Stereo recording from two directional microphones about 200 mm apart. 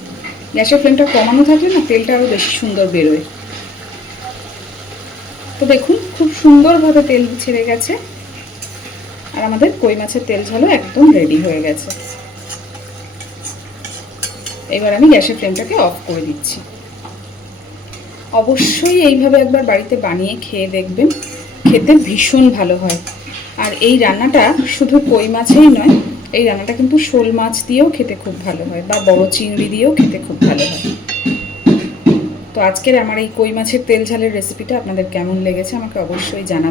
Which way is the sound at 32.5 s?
50° left (ahead or behind).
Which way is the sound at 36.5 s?
40° left (ahead or behind).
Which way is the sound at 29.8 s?
45° left (ahead or behind).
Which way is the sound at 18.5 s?
45° left (ahead or behind).